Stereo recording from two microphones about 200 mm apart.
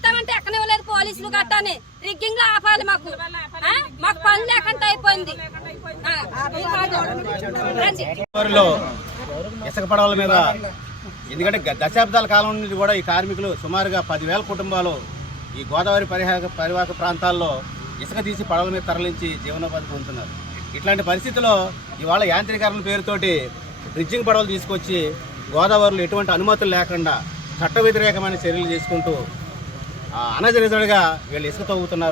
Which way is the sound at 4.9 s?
Centre (ahead or behind).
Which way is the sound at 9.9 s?
5° left (ahead or behind).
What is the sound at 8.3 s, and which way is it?
A man's voice, 5° left (ahead or behind).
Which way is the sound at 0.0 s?
30° left (ahead or behind).